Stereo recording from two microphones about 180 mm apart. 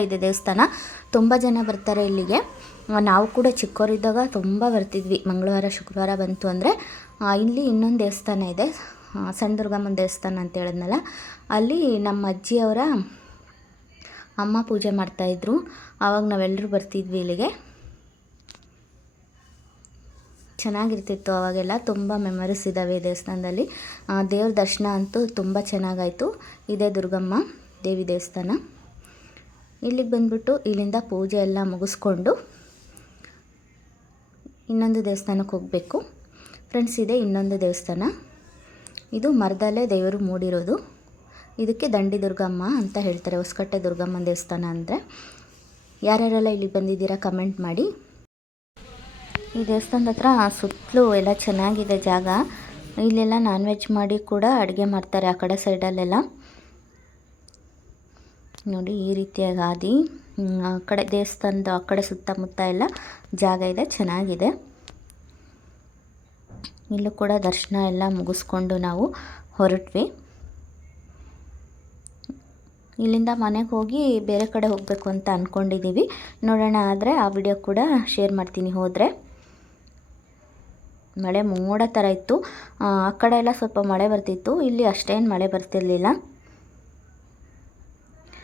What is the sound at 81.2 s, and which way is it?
A woman's voice, 5° left (ahead or behind).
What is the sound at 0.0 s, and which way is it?
Speech, 10° left (ahead or behind).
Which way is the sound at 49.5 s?
10° left (ahead or behind).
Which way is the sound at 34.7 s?
15° left (ahead or behind).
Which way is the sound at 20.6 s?
15° left (ahead or behind).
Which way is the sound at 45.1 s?
5° left (ahead or behind).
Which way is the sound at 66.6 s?
5° left (ahead or behind).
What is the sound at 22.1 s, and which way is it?
Speech, 15° left (ahead or behind).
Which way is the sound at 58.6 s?
10° left (ahead or behind).